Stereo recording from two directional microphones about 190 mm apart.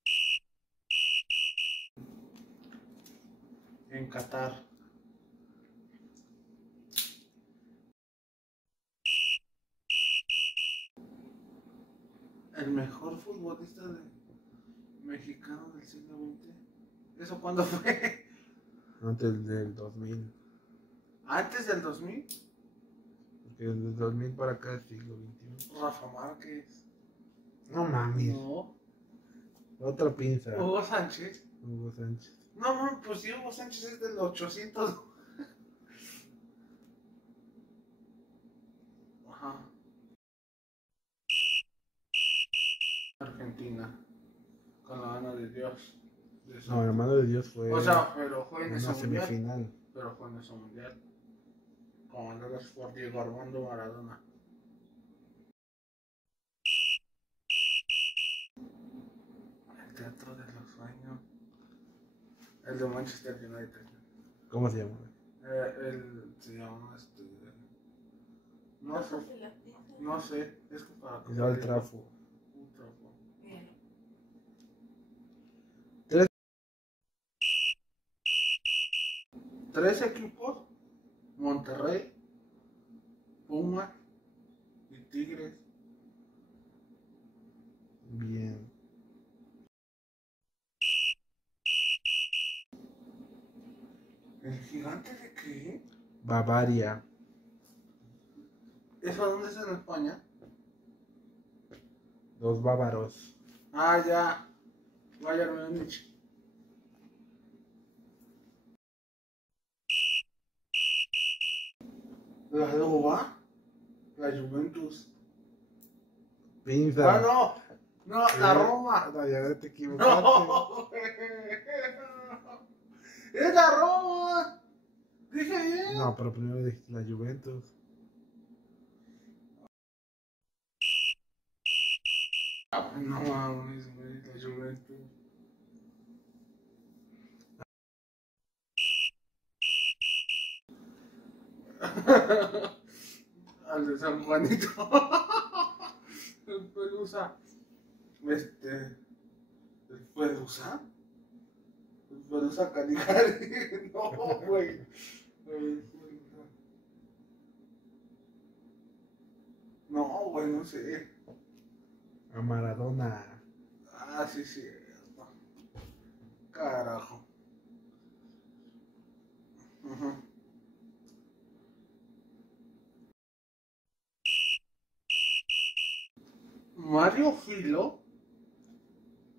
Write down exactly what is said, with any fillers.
en Qatar. El mejor futbolista de mexicano del siglo veinte. ¿Eso cuándo fue? Antes del dos mil. ¿Antes del dos mil? Porque desde el dos mil para acá es siglo veintiuno. Rafa Márquez. No mames. No. Otra pinza. Hugo Sánchez. Hugo Sánchez. No, no, pues sí, Hugo Sánchez es del ochocientos. Ajá. Argentina. Con la mano de Dios. De no, la mano de Dios fue. O sea, pero fue en esa semifinal. Mundial, pero fue en esa mundial. Comandados por Diego Armando Maradona. El teatro de los sueños. El de Manchester United. ¿Cómo se llama? Eh, el se llama este. No sé. No sé. Es que para. Es el trafo. Un trafo. Bien. Tres. Tres equipos. Monterrey, Puma y Tigres. Bien. ¿El gigante de qué? Bavaria. ¿Eso dónde es en España? Los bávaros. Ah, ya. Bayern Múnich. La Loba, la Juventus. Pinza. Ah, no, no, ¿sí? La Roma. No, ya te equivocaste. No, es la Roma. Dije bien. No, pero primero dijiste la Juventus. No mames, güey, la Juventus. Al de San Juanito. El Pelusa. Este. ¿El Pelusa? El Pelusa Caligari. No, güey. No, güey, no sé. A Maradona. Ah, sí, sí. Carajo. Uh-huh. Mario Filo.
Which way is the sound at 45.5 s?
10° left (ahead or behind).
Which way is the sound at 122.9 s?
Centre (ahead or behind).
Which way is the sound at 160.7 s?
10° left (ahead or behind).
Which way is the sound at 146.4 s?
10° left (ahead or behind).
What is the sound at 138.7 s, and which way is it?
Fire alarm, centre (ahead or behind).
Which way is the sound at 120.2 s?
Centre (ahead or behind).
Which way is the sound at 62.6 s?
10° left (ahead or behind).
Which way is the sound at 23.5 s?
15° left (ahead or behind).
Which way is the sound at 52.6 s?
10° left (ahead or behind).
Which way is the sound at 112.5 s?
5° left (ahead or behind).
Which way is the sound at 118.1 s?
20° left (ahead or behind).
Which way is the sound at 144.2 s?
15° left (ahead or behind).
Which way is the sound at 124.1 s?
Centre (ahead or behind).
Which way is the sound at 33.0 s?
5° left (ahead or behind).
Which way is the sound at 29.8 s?
10° left (ahead or behind).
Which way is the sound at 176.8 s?
10° left (ahead or behind).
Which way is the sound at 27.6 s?
10° left (ahead or behind).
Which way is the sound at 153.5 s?
10° left (ahead or behind).